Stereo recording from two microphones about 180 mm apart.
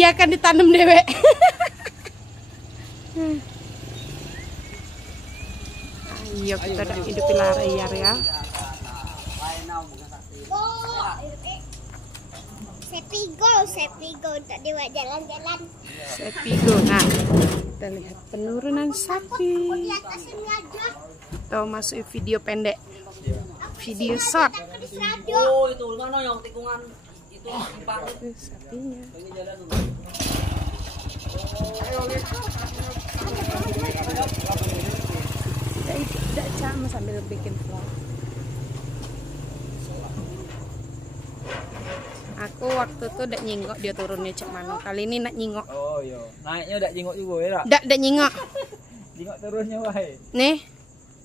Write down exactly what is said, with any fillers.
Dia akan ditanam dewek. Ayo kita udah hidup liar ya. Sepigo, sepigo tadi buat jalan-jalan. Sepigo, nah kita lihat penurunan sapi. Tuh masuk video pendek, video short. Oh itu mana yang tikungan itu simpang sapinya. Tidak sama sambil bikin vlog. Aku waktu itu udah nyingok dia turunnya cek mana. Kali ini nak nyingok. Oh iya. Naiknya udah nyingok juga ya? Dak, dak nyingok. Nyingok turunnya wae. Nih.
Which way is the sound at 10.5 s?
25° right (ahead or behind).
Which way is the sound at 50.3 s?
Centre (ahead or behind).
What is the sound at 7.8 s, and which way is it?
Speech, 10° right (ahead or behind).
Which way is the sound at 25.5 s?
30° right (ahead or behind).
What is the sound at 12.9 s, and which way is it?
A child's voice, 50° right (ahead or behind).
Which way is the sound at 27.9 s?
35° right (ahead or behind).